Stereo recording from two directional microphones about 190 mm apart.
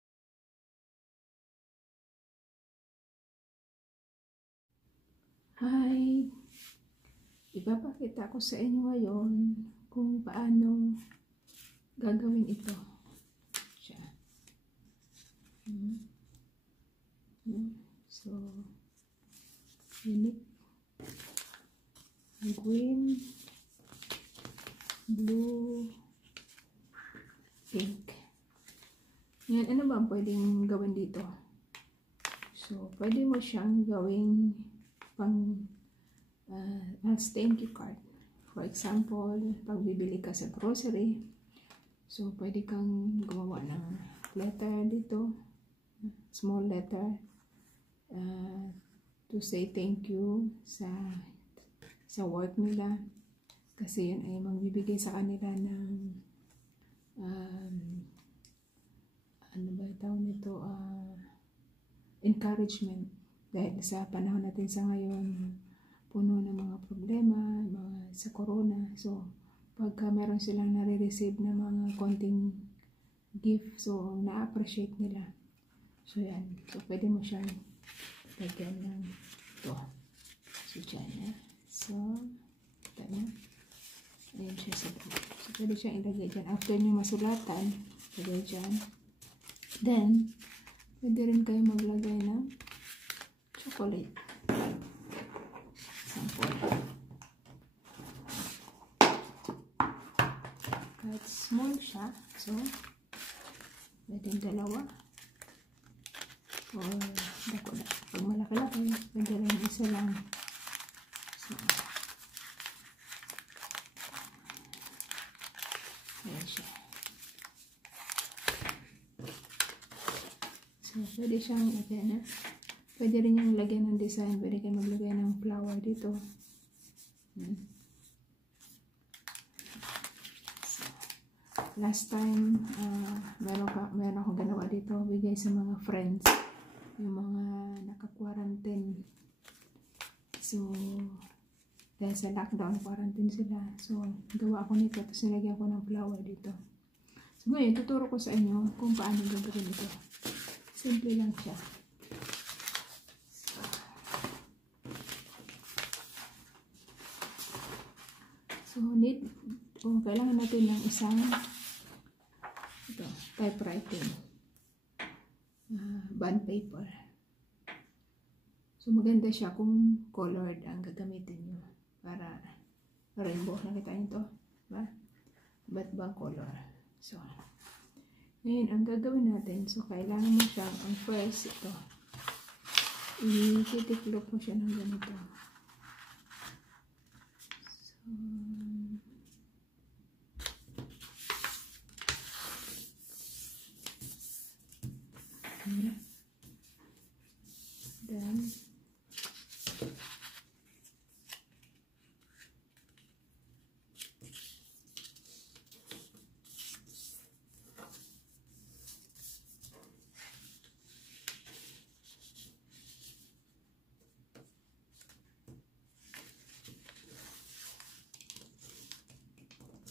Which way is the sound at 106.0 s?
Centre (ahead or behind).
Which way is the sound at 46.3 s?
25° left (ahead or behind).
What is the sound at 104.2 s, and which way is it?
Speech, 25° left (ahead or behind).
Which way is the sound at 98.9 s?
20° right (ahead or behind).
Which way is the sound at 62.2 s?
25° left (ahead or behind).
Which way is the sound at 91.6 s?
Centre (ahead or behind).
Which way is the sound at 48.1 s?
25° left (ahead or behind).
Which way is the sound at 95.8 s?
Centre (ahead or behind).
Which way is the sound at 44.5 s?
30° left (ahead or behind).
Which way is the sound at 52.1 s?
25° left (ahead or behind).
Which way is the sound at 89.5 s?
30° left (ahead or behind).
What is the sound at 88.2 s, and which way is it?
Speech, 5° right (ahead or behind).